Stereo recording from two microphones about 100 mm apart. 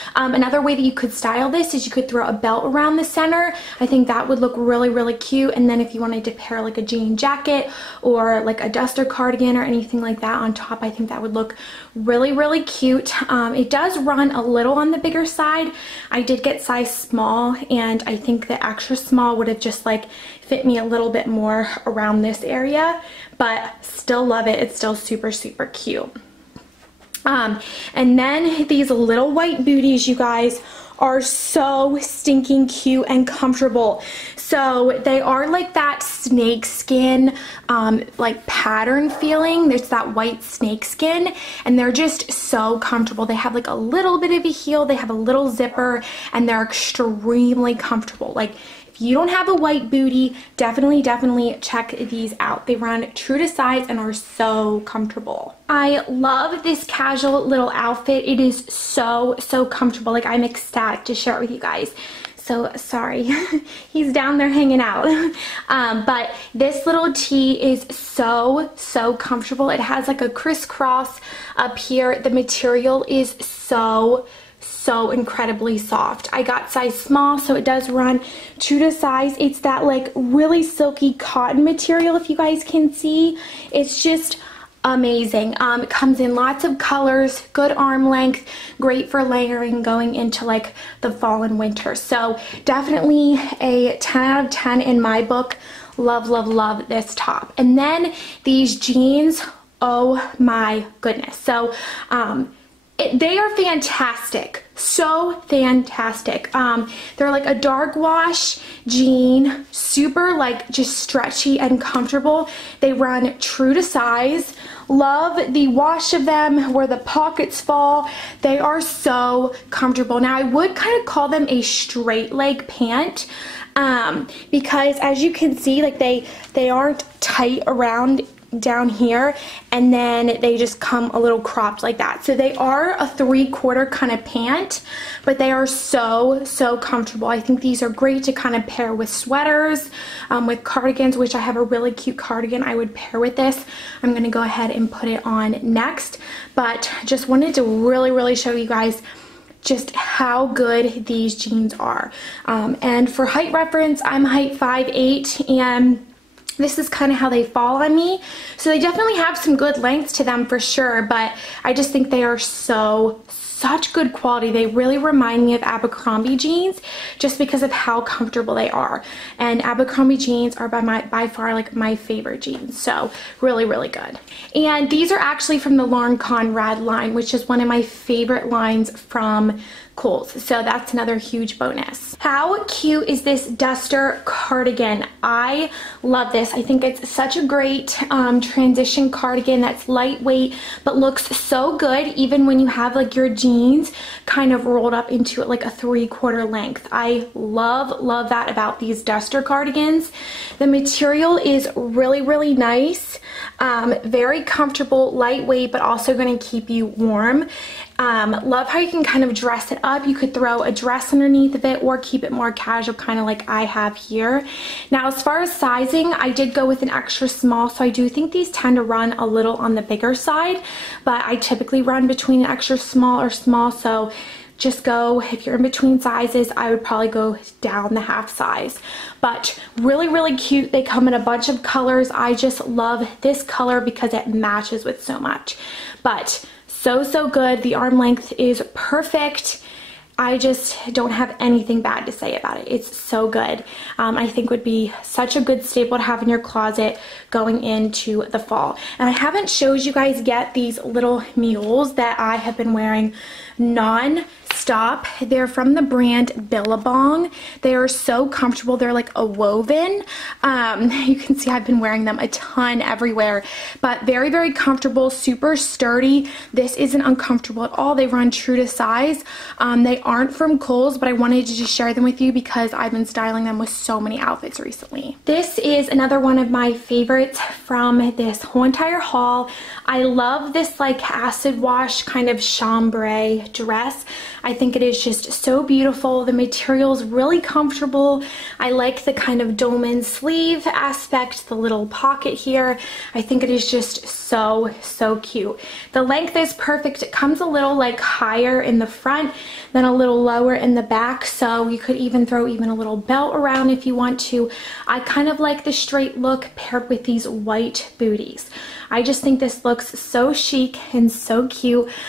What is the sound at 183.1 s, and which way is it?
Speech, 60° left (ahead or behind).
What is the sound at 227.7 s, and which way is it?
A woman's voice, 20° left (ahead or behind).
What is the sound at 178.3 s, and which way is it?
A woman's voice, 5° left (ahead or behind).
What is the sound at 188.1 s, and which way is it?
A woman's voice, 10° left (ahead or behind).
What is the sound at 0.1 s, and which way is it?
A woman's voice, 5° left (ahead or behind).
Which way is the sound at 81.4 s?
20° left (ahead or behind).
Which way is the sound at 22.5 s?
15° left (ahead or behind).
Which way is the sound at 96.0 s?
10° left (ahead or behind).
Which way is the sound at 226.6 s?
5° left (ahead or behind).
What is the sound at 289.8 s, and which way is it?
A woman's voice, 15° left (ahead or behind).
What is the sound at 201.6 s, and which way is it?
A woman's voice, 5° left (ahead or behind).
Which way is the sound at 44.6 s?
Centre (ahead or behind).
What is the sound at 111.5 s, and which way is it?
A woman's voice, 5° left (ahead or behind).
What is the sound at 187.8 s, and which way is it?
Speech, 65° left (ahead or behind).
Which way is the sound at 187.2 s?
40° left (ahead or behind).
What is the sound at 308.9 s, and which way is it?
Speech, 5° left (ahead or behind).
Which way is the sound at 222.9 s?
10° left (ahead or behind).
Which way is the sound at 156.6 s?
Centre (ahead or behind).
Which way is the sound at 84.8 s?
5° left (ahead or behind).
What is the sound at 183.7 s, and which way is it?
A woman's voice, 5° left (ahead or behind).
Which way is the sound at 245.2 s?
15° left (ahead or behind).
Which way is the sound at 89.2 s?
10° left (ahead or behind).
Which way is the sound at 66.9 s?
5° left (ahead or behind).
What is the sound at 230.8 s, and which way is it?
A woman's voice, 10° left (ahead or behind).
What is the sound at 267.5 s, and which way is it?
Speech, 5° left (ahead or behind).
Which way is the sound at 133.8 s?
Centre (ahead or behind).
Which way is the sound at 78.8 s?
15° left (ahead or behind).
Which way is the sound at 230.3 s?
65° left (ahead or behind).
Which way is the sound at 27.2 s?
10° left (ahead or behind).